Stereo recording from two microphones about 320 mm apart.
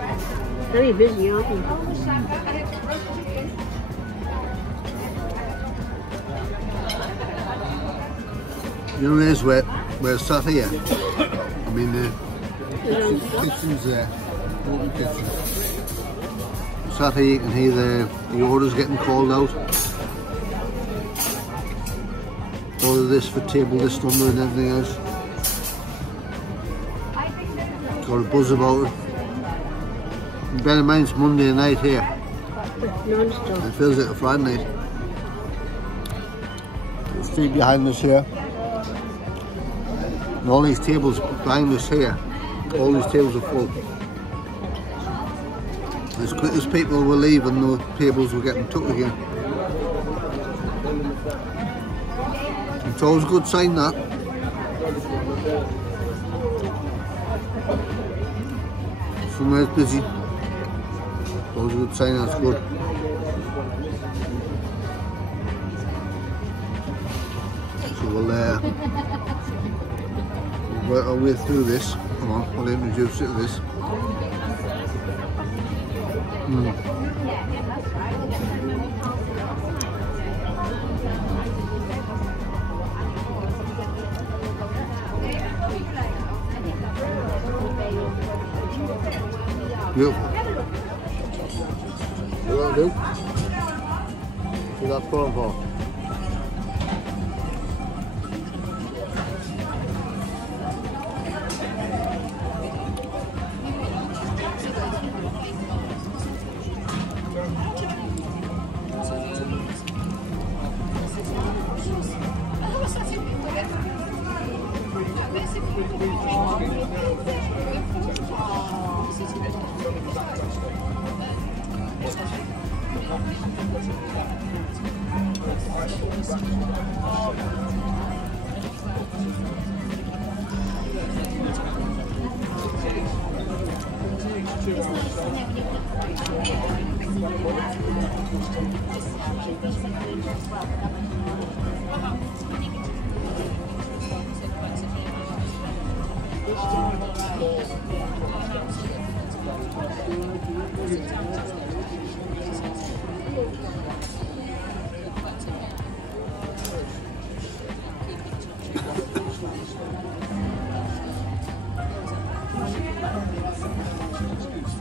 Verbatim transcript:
Very busy, aren't you? You know, there's where we're sat here. I mean, the kitchen, kitchen's there. Open kitchen. Sat here, you can hear the, the orders getting called out. Order this for table this number and everything else. Got a buzz about it. Bear in mind it's Monday night here. Non-stop. It feels like a Friday night. The street behind us here. And all these tables behind us here. All these tables are full. As quick as people were leaving, the tables were getting took again. It's always a good sign, that. Somewhere's busy. Always a good sign, that's good. So we'll, uh, we'll work our way through this. Come on, I'll introduce it to this. Mm. Beautiful. What do you want to do? What's that phone for?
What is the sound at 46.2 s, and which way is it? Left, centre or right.
Speech, centre.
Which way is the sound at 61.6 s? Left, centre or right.
Centre.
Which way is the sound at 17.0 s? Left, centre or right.
Centre.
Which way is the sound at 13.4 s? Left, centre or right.
Centre.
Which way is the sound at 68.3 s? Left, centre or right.
Centre.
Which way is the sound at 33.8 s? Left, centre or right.
Centre.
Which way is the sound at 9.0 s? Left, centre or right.
Centre.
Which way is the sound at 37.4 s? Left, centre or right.
Left.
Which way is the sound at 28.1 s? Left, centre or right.
Centre.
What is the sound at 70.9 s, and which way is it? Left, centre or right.
Speech, centre.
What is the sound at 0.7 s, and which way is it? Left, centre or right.
Speech, left.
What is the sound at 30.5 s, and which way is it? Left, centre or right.
Speech, centre.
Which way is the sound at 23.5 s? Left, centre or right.
Centre.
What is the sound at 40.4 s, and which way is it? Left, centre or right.
Speech, centre.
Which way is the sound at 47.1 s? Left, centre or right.
Centre.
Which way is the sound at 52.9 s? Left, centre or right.
Centre.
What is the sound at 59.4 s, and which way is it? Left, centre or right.
Speech, centre.